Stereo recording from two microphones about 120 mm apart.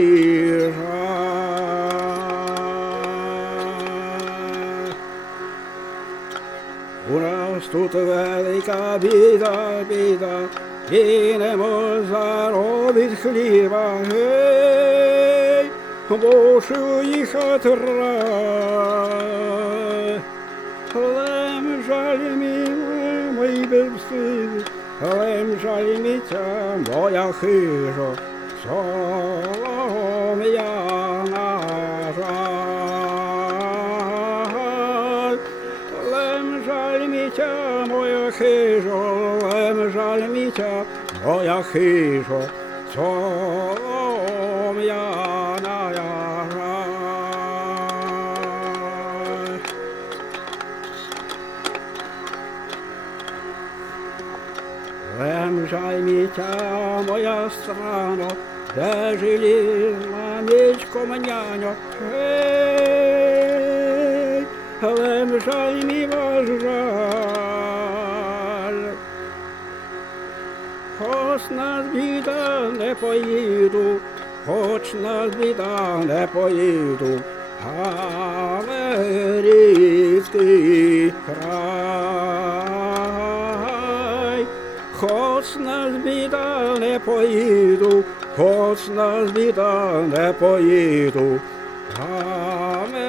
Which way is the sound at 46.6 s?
Centre (ahead or behind).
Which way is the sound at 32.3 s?
Centre (ahead or behind).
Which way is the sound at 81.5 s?
Centre (ahead or behind).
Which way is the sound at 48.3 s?
10° right (ahead or behind).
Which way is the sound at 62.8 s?
5° right (ahead or behind).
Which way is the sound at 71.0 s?
10° right (ahead or behind).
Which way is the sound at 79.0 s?
5° right (ahead or behind).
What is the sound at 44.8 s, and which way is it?
Carnatic music, 5° right (ahead or behind).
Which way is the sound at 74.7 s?
Centre (ahead or behind).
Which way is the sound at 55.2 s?
5° right (ahead or behind).